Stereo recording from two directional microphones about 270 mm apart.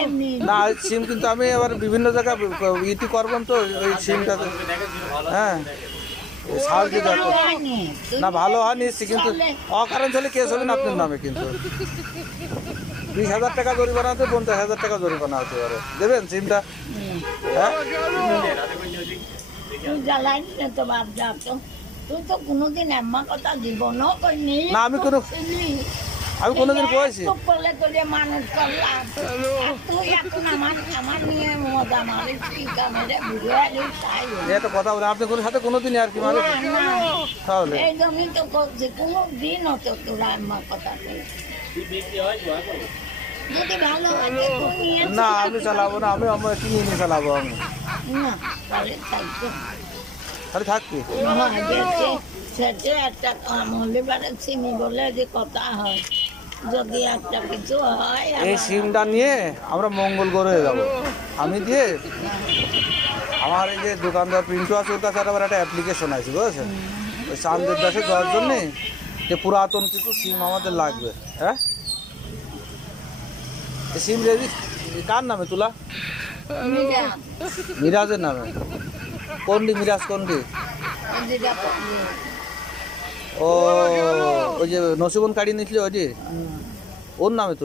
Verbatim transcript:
না সিম কিন্তু আমি আবার বিভিন্ন জায়গায় ইটি করবেন তো ওই সিমটাতে হ্যাঁ সাহায্য না ভালো হয়নি কিন্তু অকারণ হলে কেস হবেন আপনার নামে কিন্তু বিশ হাজার টাকা জরিমানা হতে পঞ্চাশ হাজার টাকা জরিমানা হতে পারে দেবেন সিমটা হ্যাঁ না আমি কোনো আমি কোনোদিন কইছি মানুষ করলাম তুই এখন আমার আমার নিয়ে মজা মারিস কি কামড়ে বুঝালি তাই এটা কথা বলে আপনি কোনো সাথে কোনোদিন আর কি মানে তাহলে এই জমি তো করছে কোনো দিন হতো তোরা আমার কথা যদি ভালো না আমি চালাবো না আমি আমার কিনে নিয়ে চালাবো আমি না তাহলে থাকবো তাহলে থাকবি সেটা একটা মল্লিবারে চিনি বলে যে কথা হয় যদি একটা কিছু হয় এই সিমটা নিয়ে আমরা মঙ্গল করে যাবো আমি দিয়ে আমার এই যে দোকানদার প্রিন্টু আছে ওর কাছে আবার একটা অ্যাপ্লিকেশন আছে বুঝেছেন ওই চাঁদের দাসে যাওয়ার জন্যে যে পুরাতন কিছু সিম আমাদের লাগবে হ্যাঁ সিম রেজি কার নামে তুলা মিরাজের নামে কোনটি মিরাজ কোনটি ও ওই যে নসিবন কাড়ি নিয়েছিল ওই যে ওর নামে তো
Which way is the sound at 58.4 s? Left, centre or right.
Centre.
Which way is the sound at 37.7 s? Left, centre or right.
Right.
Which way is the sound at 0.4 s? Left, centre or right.
Centre.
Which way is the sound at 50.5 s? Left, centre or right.
Centre.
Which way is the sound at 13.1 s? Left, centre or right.
Centre.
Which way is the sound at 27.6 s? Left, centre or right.
Right.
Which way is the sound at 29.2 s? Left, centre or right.
Centre.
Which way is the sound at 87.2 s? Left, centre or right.
Centre.